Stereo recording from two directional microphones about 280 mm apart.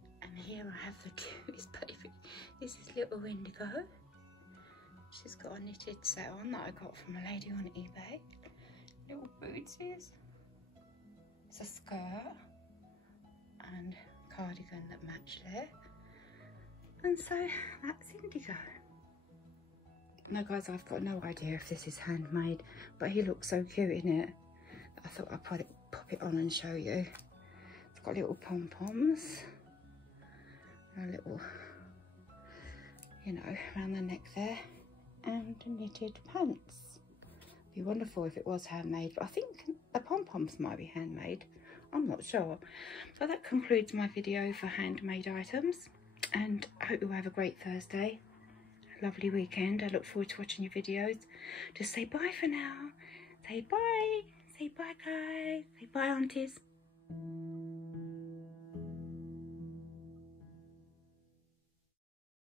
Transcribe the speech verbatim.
And here I have the cutest baby. This is little Indigo. She's got a knitted set on that I got from a lady on eBay. Little booties. It's a skirt and cardigan that match there. And so that's Indigo. Now guys, I've got no idea if this is handmade, but he looks so cute in it. I thought I'd put it, pop it on and show you. It's got little pom-poms. A little, you know, around the neck there. And knitted pants. It'd be wonderful if it was handmade, but I think the pom-poms might be handmade. I'm not sure. So that concludes my video for handmade items, and I hope you have a great Thursday, a lovely weekend. I look forward to watching your videos. Just say bye for now. Say bye. Say bye guys. Say bye aunties.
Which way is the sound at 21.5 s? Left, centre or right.
Left.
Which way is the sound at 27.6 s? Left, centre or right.
Centre.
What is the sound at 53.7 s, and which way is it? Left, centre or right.
Female singing, centre.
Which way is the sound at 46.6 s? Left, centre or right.
Centre.